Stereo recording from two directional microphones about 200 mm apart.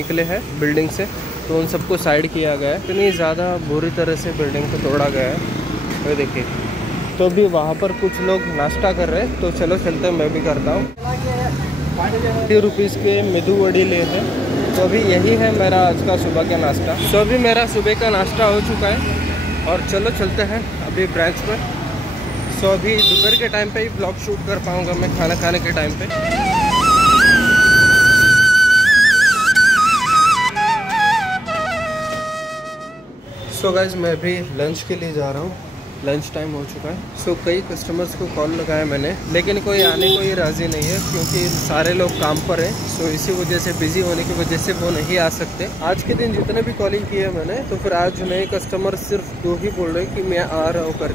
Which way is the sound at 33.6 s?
15° left (ahead or behind).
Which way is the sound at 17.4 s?
15° left (ahead or behind).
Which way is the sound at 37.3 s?
10° left (ahead or behind).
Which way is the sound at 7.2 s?
25° left (ahead or behind).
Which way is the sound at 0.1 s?
15° left (ahead or behind).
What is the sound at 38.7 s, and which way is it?
Speech, 15° left (ahead or behind).